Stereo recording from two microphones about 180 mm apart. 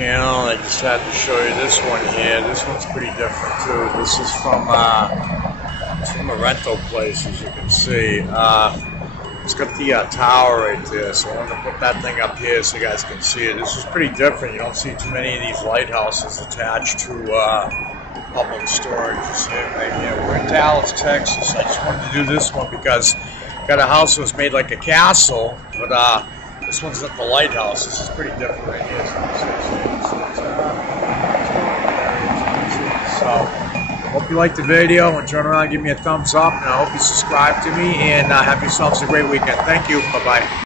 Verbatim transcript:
You know, I just had to show you this one here. This one's pretty different too. This is from uh, it's from a rental place, as you can see. Uh, it's got the uh, tower right there, so I wanted to put that thing up here so you guys can see it. This is pretty different. You don't see too many of these lighthouses attached to uh, public storage. You see it right here. We're in Dallas, Texas. I just wanted to do this one because I got a house that was made like a castle, but uh, this one's at the lighthouse. This is pretty different right here. So, hope you liked the video, and turn around and give me a thumbs up, and I hope you subscribe to me, and uh, have yourselves a great weekend. Thank you. Bye-bye.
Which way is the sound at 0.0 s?
10° left (ahead or behind).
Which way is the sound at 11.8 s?
15° left (ahead or behind).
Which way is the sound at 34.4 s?
10° left (ahead or behind).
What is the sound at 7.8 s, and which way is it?
Speech, 10° left (ahead or behind).